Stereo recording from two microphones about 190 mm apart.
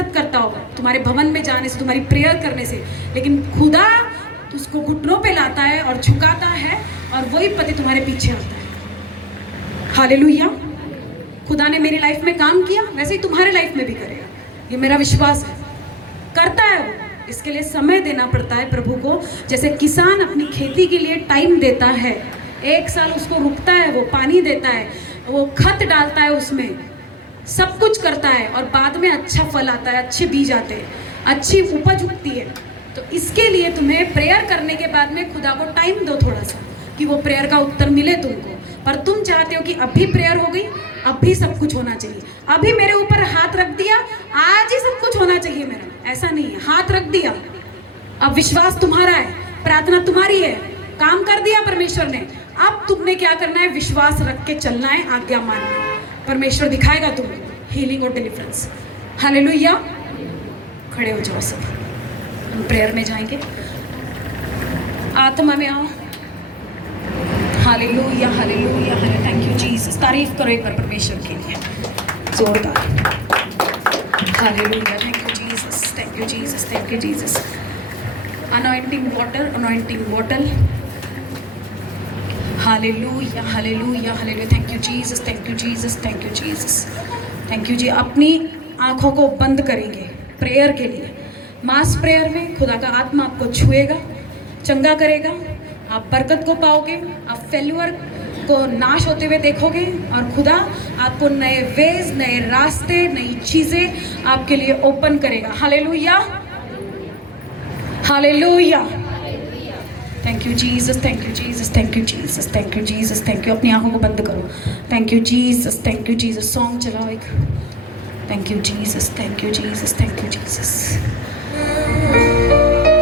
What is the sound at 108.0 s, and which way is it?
A woman's voice, 55° right (ahead or behind).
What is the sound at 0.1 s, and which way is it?
A woman's voice, 55° right (ahead or behind).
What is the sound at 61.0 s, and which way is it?
A woman's voice, 55° right (ahead or behind).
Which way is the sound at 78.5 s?
50° right (ahead or behind).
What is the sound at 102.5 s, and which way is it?
A woman's voice, 55° right (ahead or behind).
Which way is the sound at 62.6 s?
55° right (ahead or behind).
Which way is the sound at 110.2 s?
55° right (ahead or behind).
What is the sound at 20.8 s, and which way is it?
A woman's voice, 55° right (ahead or behind).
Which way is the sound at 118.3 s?
55° right (ahead or behind).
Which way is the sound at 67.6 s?
55° right (ahead or behind).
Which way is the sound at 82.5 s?
50° right (ahead or behind).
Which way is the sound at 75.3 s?
50° right (ahead or behind).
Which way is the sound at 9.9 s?
55° right (ahead or behind).